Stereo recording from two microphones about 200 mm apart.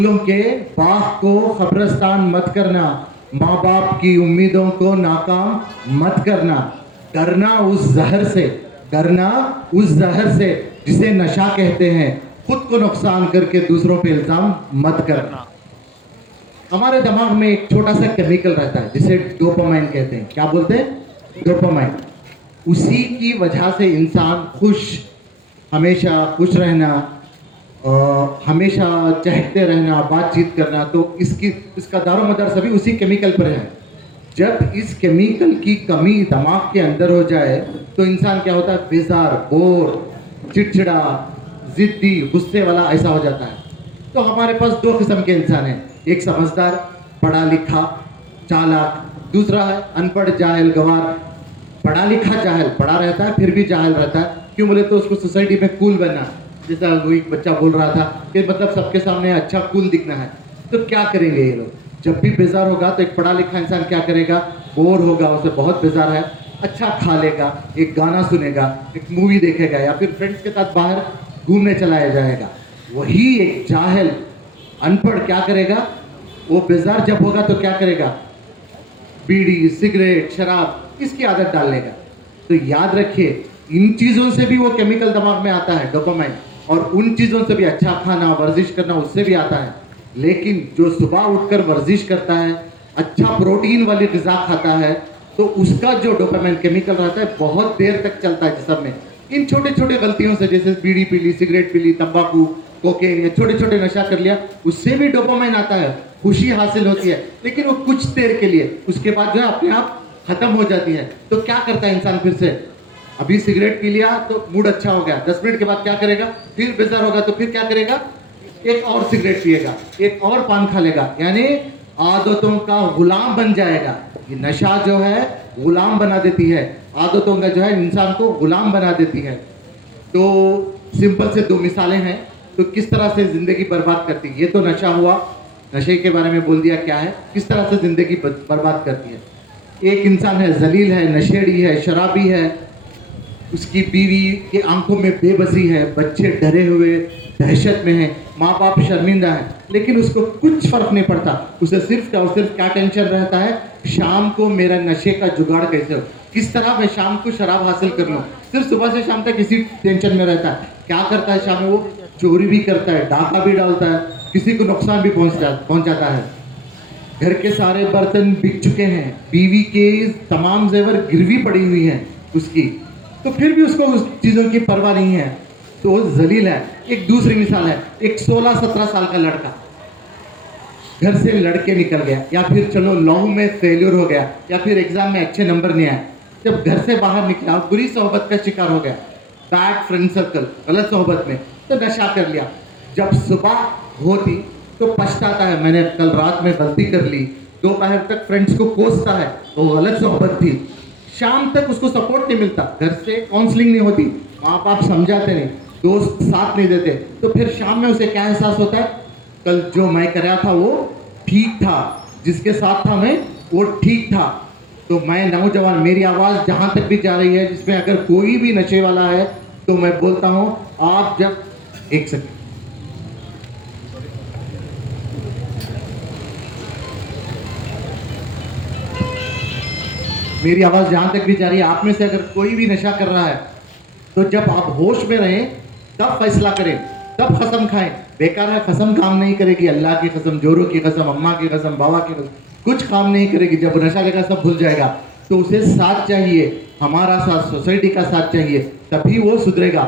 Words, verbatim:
के बाप को कब्रिस्तान मत करना, माँ बाप की उम्मीदों को नाकाम मत करना। डरना उस जहर से, डरना उस जहर से जिसे नशा कहते हैं। खुद को नुकसान करके दूसरों पे इल्जाम मत करना। हमारे दिमाग में एक छोटा सा केमिकल रहता है जिसे डोपामाइन कहते हैं। क्या बोलते हैं? डोपामाइन। उसी की वजह से इंसान खुश, हमेशा खुश रहना, आ, हमेशा चहकते रहना, बातचीत करना, तो इसकी इसका दारो मदार सभी उसी केमिकल पर है। जब इस केमिकल की कमी दिमाग के अंदर हो जाए तो इंसान क्या होता है? बेजार, बोर, चिड़चिड़ा, जिद्दी, गुस्से वाला ऐसा हो जाता है। तो हमारे पास दो किस्म के इंसान हैं, एक समझदार, पढ़ा लिखा, चालाक, दूसरा है अनपढ़, जाहिल, गंवार। पढ़ा लिखा जाहिल, पढ़ा रहता है फिर भी जाहिल रहता है। क्यों बोले तो उसको सोसाइटी में कूल बनना, जैसा वो एक बच्चा बोल रहा था कि मतलब सबके सामने अच्छा कूल दिखना है। तो क्या करेंगे ये लोग? जब भी बेजार होगा तो एक पढ़ा लिखा इंसान क्या करेगा? बोर होगा, उसे बहुत बेजार है, अच्छा खा लेगा, एक गाना सुनेगा, एक मूवी देखेगा, या फिर फ्रेंड्स के साथ बाहर घूमने चलाया जाएगा। वही एक जाहिल, अनपढ़ क्या करेगा? वो बेजार जब होगा तो क्या करेगा? बीड़ी, सिगरेट, शराब, इसकी आदत डाल लेगा। तो याद रखिए, इन चीज़ों से भी वो केमिकल दिमाग में आता है, डोपामाइन, और उन चीज़ों से भी अच्छा खाना, वर्जिश करना, उससे भी आता है। लेकिन जो सुबह उठकर वर्जिश करता है, अच्छा प्रोटीन वाली ग़िज़ा खाता है, तो उसका जो डोपामाइन केमिकल रहता है बहुत देर तक चलता है जिस्म में। इन छोटे छोटे गलतियों से, जैसे बीड़ी पी ली, सिगरेट पी ली, तंबाकू, कोकेन, या छोटे छोटे नशा कर लिया, उससे भी डोपामाइन आता है, खुशी हासिल होती है, लेकिन वो कुछ देर के लिए, उसके बाद जो है अपने आप खत्म हो जाती है। तो क्या करता है इंसान? फिर से अभी सिगरेट पी लिया तो मूड अच्छा हो गया, दस मिनट के बाद क्या करेगा? फिर बेजार होगा तो फिर क्या करेगा? एक और सिगरेट पिएगा, एक और पान खा लेगा, यानी आदतों का गुलाम बन जाएगा। ये नशा जो है गुलाम बना देती है, आदतों का जो है इंसान को गुलाम बना देती है। तो सिंपल से दो मिसालें हैं, तो किस तरह से ज़िंदगी बर्बाद करती है। ये तो नशा हुआ, नशे के बारे में बोल दिया क्या है, किस तरह से ज़िंदगी बर्बाद करती है। एक इंसान है, जलील है, नशेड़ी है, शराबी है, उसकी बीवी की आंखों में बेबसी है, बच्चे डरे हुए दहशत में हैं, माँ बाप शर्मिंदा है, लेकिन उसको कुछ फर्क नहीं पड़ता। उसे सिर्फ और सिर्फ क्या टेंशन रहता है? शाम को मेरा नशे का जुगाड़ कैसे हो, किस तरह मैं शाम को शराब हासिल कर लूँ। सिर्फ सुबह से शाम तक इसी टेंशन में रहता है। क्या करता है शाम में? वो चोरी भी करता है, डाका भी डालता है, किसी को नुकसान भी पहुँचता पहुँचाता है। घर के सारे बर्तन बिक चुके हैं, बीवी के तमाम जेवर गिरवी पड़ी हुई हैं उसकी, तो फिर भी उसको उस चीज़ों की परवाह नहीं है, तो जलील है। एक दूसरी मिसाल है, एक सोलह सत्रह साल का लड़का घर से लड़के निकल गया, या फिर चलो लॉ में फेल्यूर हो गया, या फिर एग्जाम में अच्छे नंबर नहीं आए। जब घर से बाहर निकला, बुरी सोहबत का शिकार हो गया, बैड फ्रेंड सर्कल, गलत सोहबत में, तो नशा कर लिया। जब सुबह होती तो पछताता है, मैंने कल रात में गलती कर ली। दोपहर तक फ्रेंड्स को कोसता है, तो गलत सोहबत थी। शाम तक उसको सपोर्ट नहीं मिलता, घर से काउंसलिंग नहीं होती, माँ बाप समझाते नहीं, दोस्त साथ नहीं देते, तो फिर शाम में उसे क्या एहसास होता है? कल जो मैं कर रहा था वो ठीक था, जिसके साथ था मैं वो ठीक था। तो मैं नौजवान, मेरी आवाज़ जहाँ तक भी जा रही है, जिसमें अगर कोई भी नशे वाला है, तो मैं बोलता हूँ, आप जब एक सेकंड मेरी आवाज़ जहाँ तक भी जा रही है, आप में से अगर कोई भी नशा कर रहा है, तो जब आप होश में रहें तब फैसला करें, तब कसम खाएं। बेकार है, कसम काम नहीं करेगी। अल्लाह की कसम, जोरों की कसम, अम्मा की कसम, बाबा की कसम, कुछ काम नहीं करेगी। जब नशा लेगा सब भूल जाएगा। तो उसे साथ चाहिए, हमारा साथ, सोसाइटी का साथ चाहिए, तभी वो सुधरेगा।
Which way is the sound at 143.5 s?
55° right (ahead or behind).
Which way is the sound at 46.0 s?
50° right (ahead or behind).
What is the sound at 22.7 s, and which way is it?
Speech, 55° right (ahead or behind).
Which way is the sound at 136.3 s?
55° right (ahead or behind).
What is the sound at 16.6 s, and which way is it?
A man's voice, 55° right (ahead or behind).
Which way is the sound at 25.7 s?
50° right (ahead or behind).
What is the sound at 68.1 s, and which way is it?
A man's voice, 55° right (ahead or behind).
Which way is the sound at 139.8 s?
55° right (ahead or behind).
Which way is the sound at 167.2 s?
50° right (ahead or behind).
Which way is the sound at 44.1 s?
55° right (ahead or behind).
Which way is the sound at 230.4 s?
50° right (ahead or behind).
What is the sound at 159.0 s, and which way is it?
A man's voice, 50° right (ahead or behind).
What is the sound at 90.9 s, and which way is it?
A man's voice, 55° right (ahead or behind).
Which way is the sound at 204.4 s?
50° right (ahead or behind).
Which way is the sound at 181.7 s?
50° right (ahead or behind).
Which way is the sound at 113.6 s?
55° right (ahead or behind).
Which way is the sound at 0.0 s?
55° right (ahead or behind).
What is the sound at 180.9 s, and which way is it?
A man's voice, 50° right (ahead or behind).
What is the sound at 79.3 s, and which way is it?
A man's voice, 55° right (ahead or behind).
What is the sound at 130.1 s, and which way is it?
Speech, 55° right (ahead or behind).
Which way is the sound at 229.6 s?
35° left (ahead or behind).